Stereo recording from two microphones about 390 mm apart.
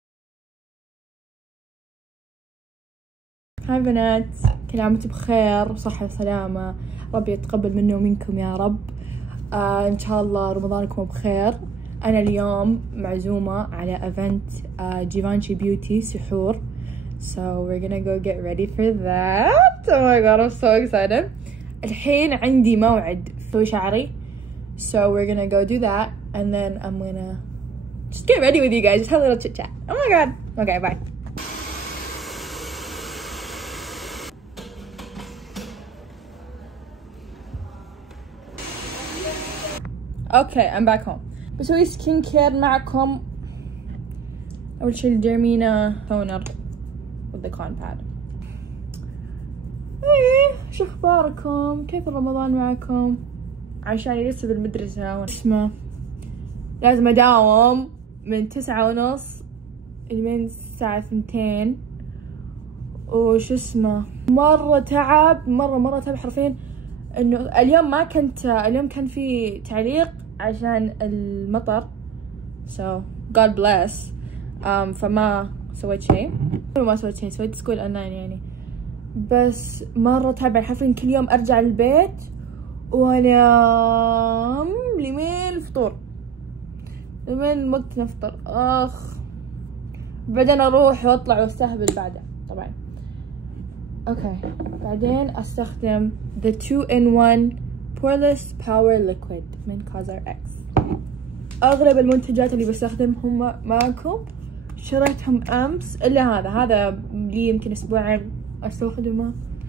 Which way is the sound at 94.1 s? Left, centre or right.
Right.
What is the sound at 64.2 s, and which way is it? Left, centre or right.
A woman's voice, centre.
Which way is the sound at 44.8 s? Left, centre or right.
Centre.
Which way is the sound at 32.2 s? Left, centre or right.
Centre.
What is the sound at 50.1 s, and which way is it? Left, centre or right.
Speech, centre.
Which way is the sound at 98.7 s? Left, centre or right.
Right.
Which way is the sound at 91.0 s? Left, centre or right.
Right.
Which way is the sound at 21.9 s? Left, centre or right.
Centre.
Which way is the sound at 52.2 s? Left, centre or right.
Centre.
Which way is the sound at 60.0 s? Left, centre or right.
Centre.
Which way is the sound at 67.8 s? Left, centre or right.
Centre.